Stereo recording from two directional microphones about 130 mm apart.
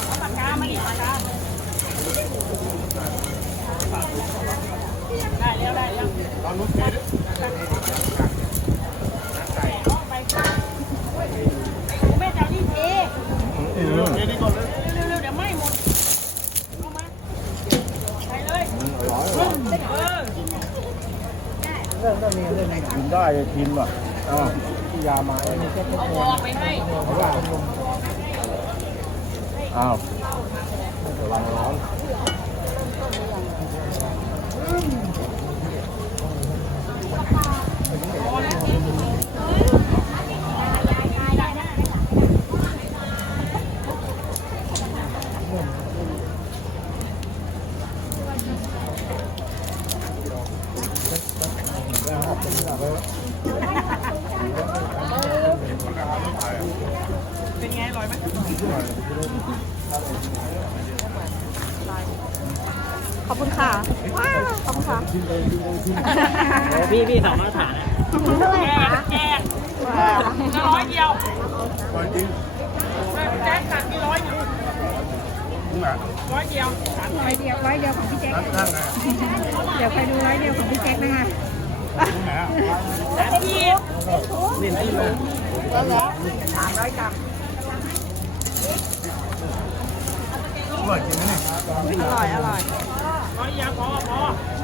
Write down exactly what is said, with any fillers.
ปากกาไม่ปากกาได้แล้วได้แล้วตอนนู้นเจ๊ด้วยแม่เจ้านี่เจ๊เจ๊นี่ก่อนเลยเร็วๆเดี๋ยวไหม้หมดเอามาไปเลยเออเรื่องเรื่องนี้เรื่องนี้กินได้กินว่ะอ๋อยามาเอาบอกไปให้เขาว่าอ้าวเดี๋ยววางร้อนเป็นไงอร่อยไหมขอบคุณค่ะขอบคุณค่ะพี่พี่สองมาตรฐานแก่แก่ร้อยเดียวแจ๊คสั่งที่ร้อยอยู่ร้อยเดียวร้อยเดียวร้อยเดียวของพี่แจ๊คเดี๋ยวไปดูร้อยเดียวของพี่แจ๊คนะคะสามทีนี่ไหนเลยแล้วเหรอสามร้อยกรัมอร่อยจริงไหมเนี่ยอร่อยอร่อยร้อยยาพอพอ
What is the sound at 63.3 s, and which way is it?
Chicken, 5° right (ahead or behind).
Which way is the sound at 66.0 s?
5° right (ahead or behind).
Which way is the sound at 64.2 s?
Centre (ahead or behind).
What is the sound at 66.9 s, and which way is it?
Speech, 60° left (ahead or behind).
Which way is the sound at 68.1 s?
5° right (ahead or behind).